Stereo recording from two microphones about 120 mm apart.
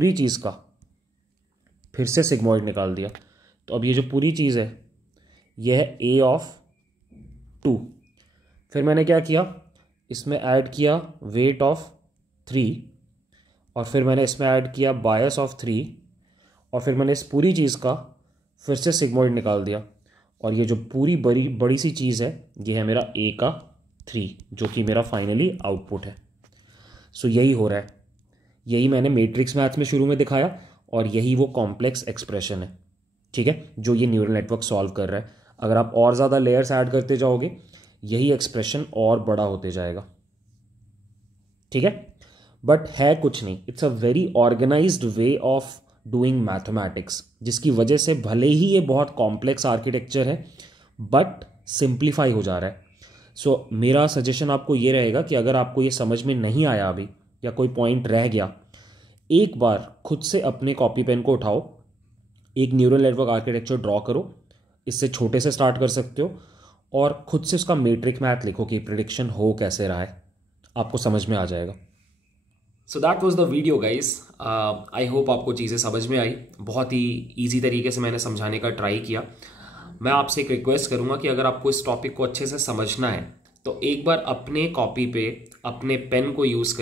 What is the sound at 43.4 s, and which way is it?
Speech, 45° right (ahead or behind).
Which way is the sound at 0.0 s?
35° right (ahead or behind).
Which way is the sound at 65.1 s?
35° right (ahead or behind).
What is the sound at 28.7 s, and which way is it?
Speech, 40° right (ahead or behind).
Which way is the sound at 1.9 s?
25° right (ahead or behind).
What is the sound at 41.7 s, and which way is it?
Speech, 35° right (ahead or behind).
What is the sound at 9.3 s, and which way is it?
Speech, 35° right (ahead or behind).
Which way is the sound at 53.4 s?
45° right (ahead or behind).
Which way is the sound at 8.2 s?
30° right (ahead or behind).